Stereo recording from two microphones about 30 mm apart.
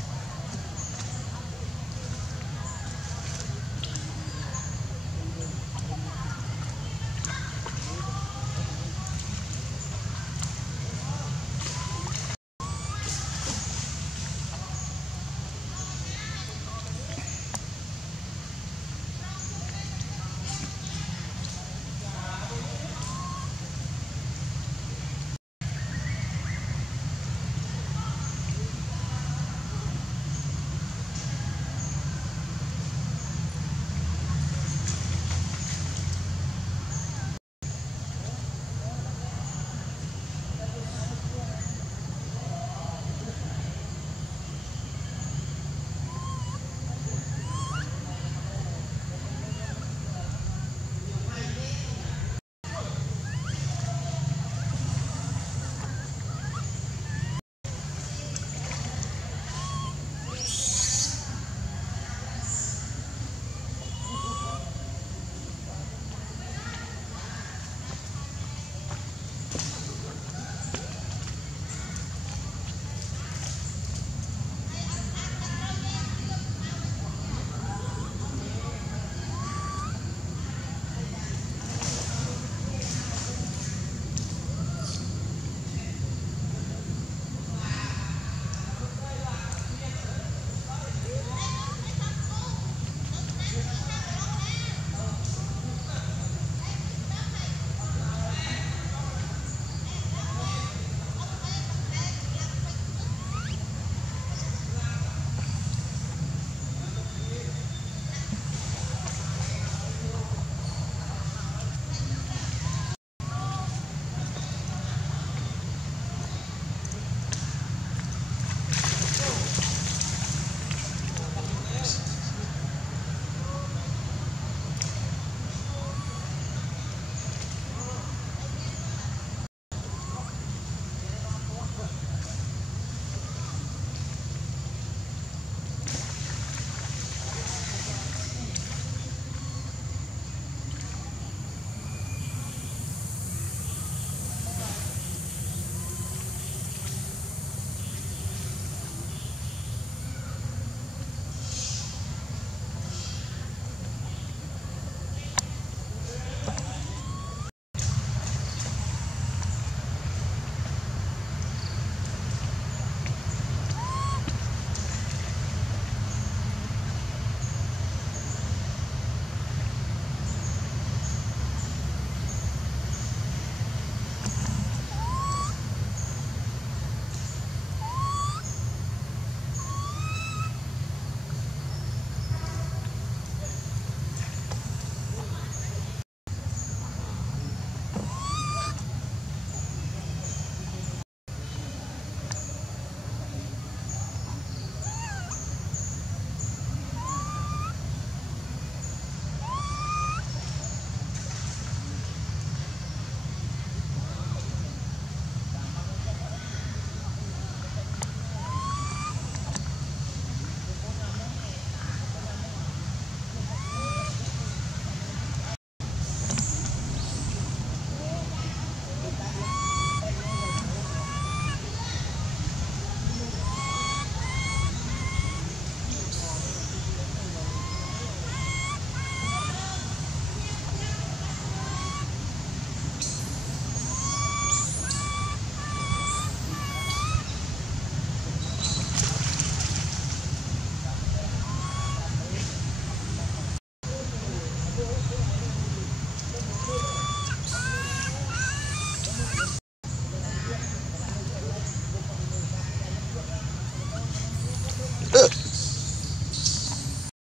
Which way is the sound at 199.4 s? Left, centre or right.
Centre.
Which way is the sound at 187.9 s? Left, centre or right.
Centre.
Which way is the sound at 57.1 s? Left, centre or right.
Centre.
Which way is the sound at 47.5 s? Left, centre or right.
Centre.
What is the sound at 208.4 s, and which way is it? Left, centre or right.
Emergency vehicle, centre.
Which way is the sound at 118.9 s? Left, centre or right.
Left.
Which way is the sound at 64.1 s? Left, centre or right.
Centre.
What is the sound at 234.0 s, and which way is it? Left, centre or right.
Vehicle, centre.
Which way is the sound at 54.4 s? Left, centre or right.
Centre.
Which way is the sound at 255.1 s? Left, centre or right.
Centre.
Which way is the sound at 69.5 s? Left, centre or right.
Centre.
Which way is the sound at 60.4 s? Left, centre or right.
Centre.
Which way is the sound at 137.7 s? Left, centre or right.
Centre.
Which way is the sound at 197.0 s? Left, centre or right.
Centre.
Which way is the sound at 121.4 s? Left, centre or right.
Centre.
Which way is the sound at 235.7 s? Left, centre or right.
Centre.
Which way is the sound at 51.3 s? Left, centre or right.
Centre.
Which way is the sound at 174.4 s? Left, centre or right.
Centre.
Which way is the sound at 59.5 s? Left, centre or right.
Centre.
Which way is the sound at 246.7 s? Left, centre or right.
Centre.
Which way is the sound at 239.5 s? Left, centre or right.
Centre.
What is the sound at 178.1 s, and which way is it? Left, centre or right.
Owl, centre.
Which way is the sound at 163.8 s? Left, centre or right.
Centre.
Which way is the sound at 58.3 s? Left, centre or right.
Centre.